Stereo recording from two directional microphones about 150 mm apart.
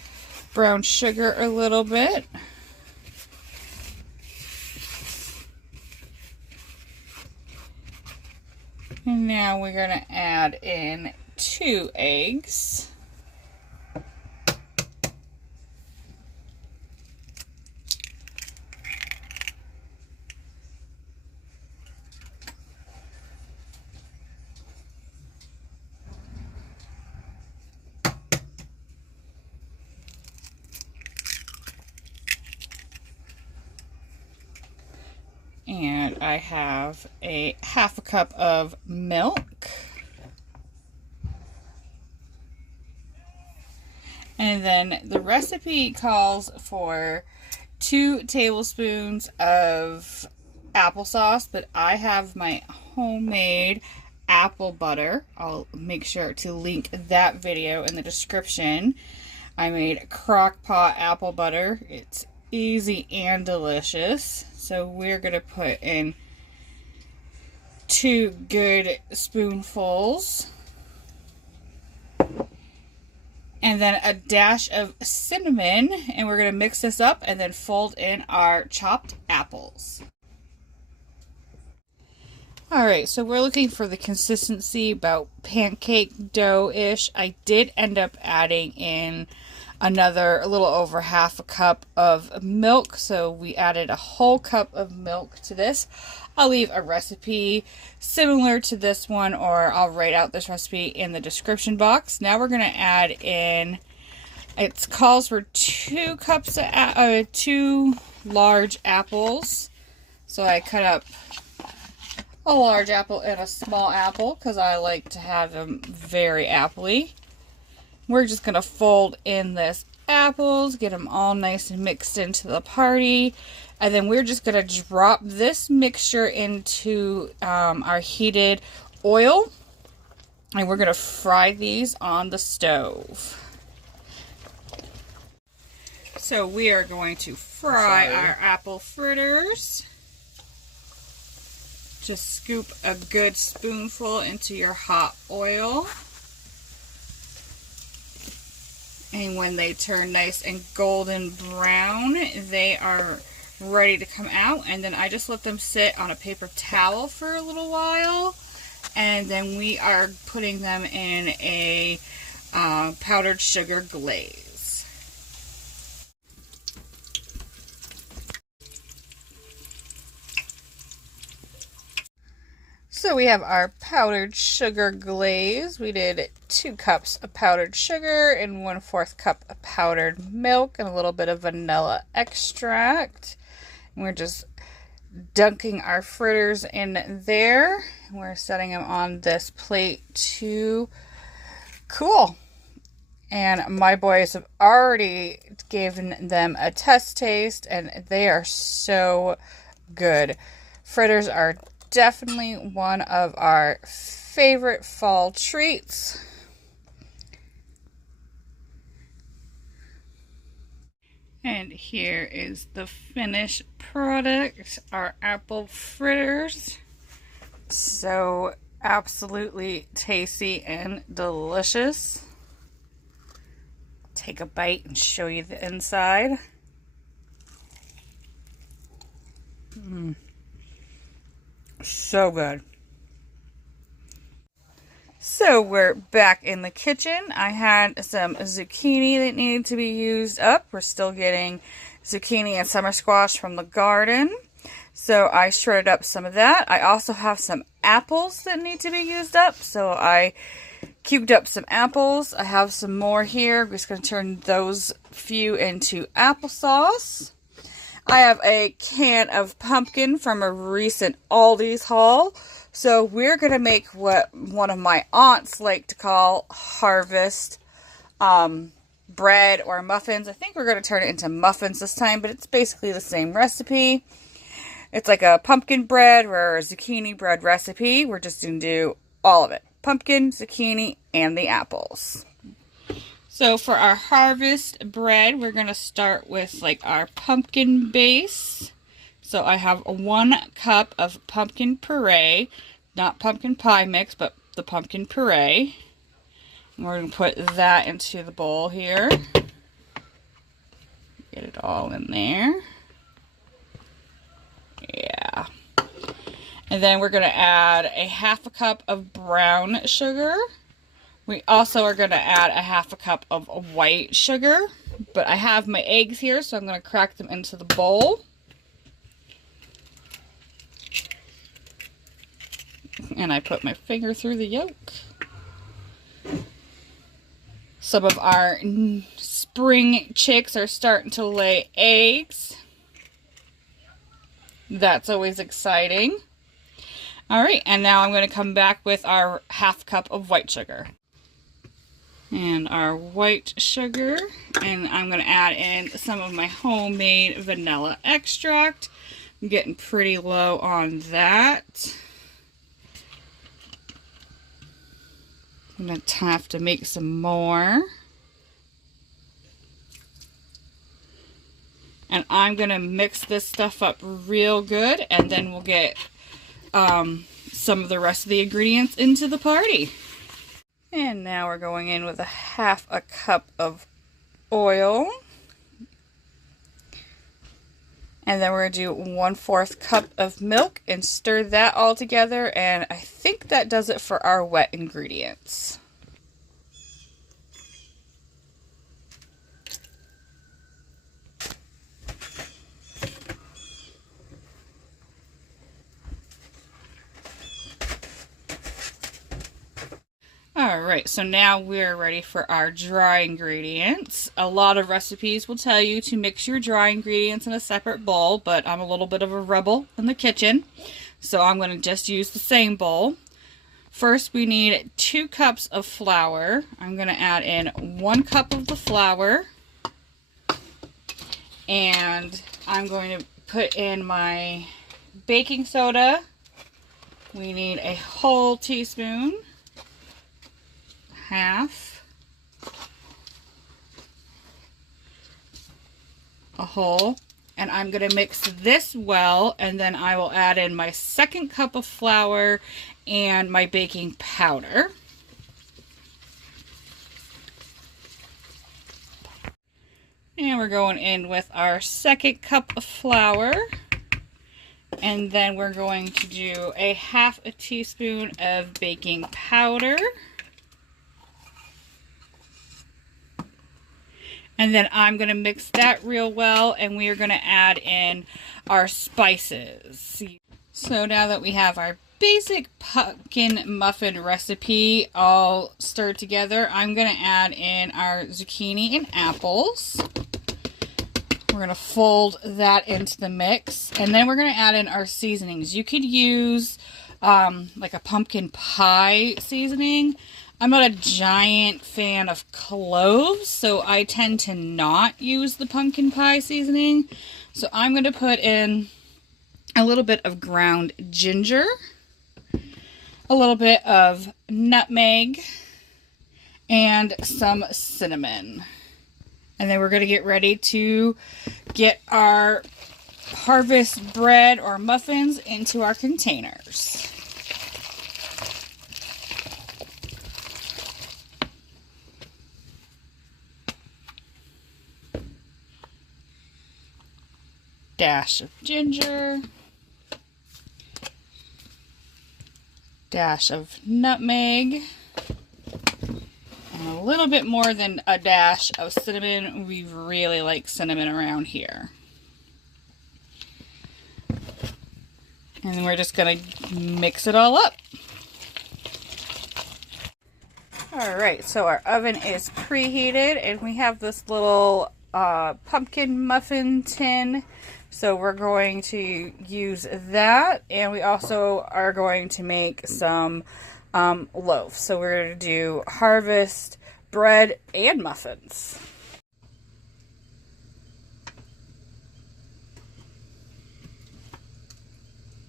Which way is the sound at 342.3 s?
45° right (ahead or behind).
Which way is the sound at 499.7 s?
55° left (ahead or behind).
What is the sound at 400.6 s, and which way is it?
Speech, 45° right (ahead or behind).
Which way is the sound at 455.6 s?
35° right (ahead or behind).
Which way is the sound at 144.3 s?
45° right (ahead or behind).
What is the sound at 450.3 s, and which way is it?
A woman's voice, 40° right (ahead or behind).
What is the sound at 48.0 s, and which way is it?
Speech, 45° right (ahead or behind).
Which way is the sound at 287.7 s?
35° right (ahead or behind).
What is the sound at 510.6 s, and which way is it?
Speech, 45° left (ahead or behind).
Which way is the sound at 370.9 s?
15° left (ahead or behind).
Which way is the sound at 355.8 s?
40° right (ahead or behind).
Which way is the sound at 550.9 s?
15° left (ahead or behind).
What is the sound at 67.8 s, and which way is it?
Speech, 45° right (ahead or behind).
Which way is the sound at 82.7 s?
35° right (ahead or behind).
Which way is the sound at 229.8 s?
20° left (ahead or behind).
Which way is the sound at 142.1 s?
50° right (ahead or behind).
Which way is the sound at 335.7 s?
25° right (ahead or behind).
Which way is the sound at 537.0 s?
45° left (ahead or behind).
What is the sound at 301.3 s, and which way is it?
Speech, 35° right (ahead or behind).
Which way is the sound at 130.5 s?
30° right (ahead or behind).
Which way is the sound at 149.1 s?
45° right (ahead or behind).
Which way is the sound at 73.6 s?
55° right (ahead or behind).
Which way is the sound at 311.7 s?
25° right (ahead or behind).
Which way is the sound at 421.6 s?
45° right (ahead or behind).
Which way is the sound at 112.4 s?
45° right (ahead or behind).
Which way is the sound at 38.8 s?
30° right (ahead or behind).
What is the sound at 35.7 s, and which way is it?
Speech, 50° right (ahead or behind).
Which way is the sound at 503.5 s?
50° left (ahead or behind).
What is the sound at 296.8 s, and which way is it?
Speech, 30° right (ahead or behind).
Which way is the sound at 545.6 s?
35° left (ahead or behind).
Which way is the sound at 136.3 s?
50° right (ahead or behind).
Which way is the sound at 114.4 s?
40° right (ahead or behind).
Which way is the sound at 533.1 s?
35° left (ahead or behind).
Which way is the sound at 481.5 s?
40° left (ahead or behind).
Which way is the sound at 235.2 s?
15° left (ahead or behind).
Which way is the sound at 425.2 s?
35° right (ahead or behind).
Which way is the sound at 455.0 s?
40° right (ahead or behind).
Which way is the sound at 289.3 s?
30° right (ahead or behind).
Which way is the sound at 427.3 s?
45° right (ahead or behind).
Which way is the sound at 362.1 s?
45° right (ahead or behind).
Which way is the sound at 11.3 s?
40° right (ahead or behind).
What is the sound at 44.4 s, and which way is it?
Speech, 45° right (ahead or behind).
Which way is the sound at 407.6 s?
40° right (ahead or behind).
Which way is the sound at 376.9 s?
20° left (ahead or behind).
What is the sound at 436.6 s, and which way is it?
Speech, 50° right (ahead or behind).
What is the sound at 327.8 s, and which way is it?
Speech, 35° right (ahead or behind).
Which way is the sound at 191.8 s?
20° right (ahead or behind).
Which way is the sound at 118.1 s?
30° right (ahead or behind).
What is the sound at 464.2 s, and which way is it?
Speech, 45° right (ahead or behind).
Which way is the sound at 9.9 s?
15° right (ahead or behind).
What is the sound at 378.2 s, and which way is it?
Speech, 15° left (ahead or behind).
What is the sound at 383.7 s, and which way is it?
Speech, 20° left (ahead or behind).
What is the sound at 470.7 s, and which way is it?
A woman's voice, 40° left (ahead or behind).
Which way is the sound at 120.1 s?
35° right (ahead or behind).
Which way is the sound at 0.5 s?
35° right (ahead or behind).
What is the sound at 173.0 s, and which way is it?
A woman's voice, 20° right (ahead or behind).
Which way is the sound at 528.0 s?
40° left (ahead or behind).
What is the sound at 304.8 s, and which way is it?
A woman's voice, 30° right (ahead or behind).